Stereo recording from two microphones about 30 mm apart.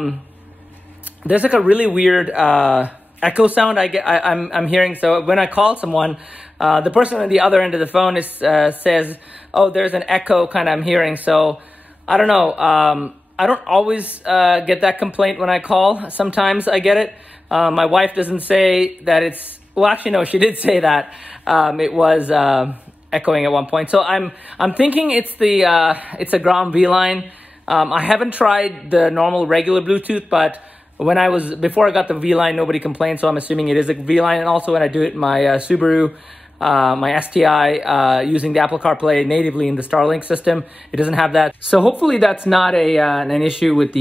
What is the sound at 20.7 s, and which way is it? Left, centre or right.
Speech, right.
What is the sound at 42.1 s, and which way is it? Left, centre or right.
Speech, centre.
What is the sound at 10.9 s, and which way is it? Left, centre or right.
Speech, centre.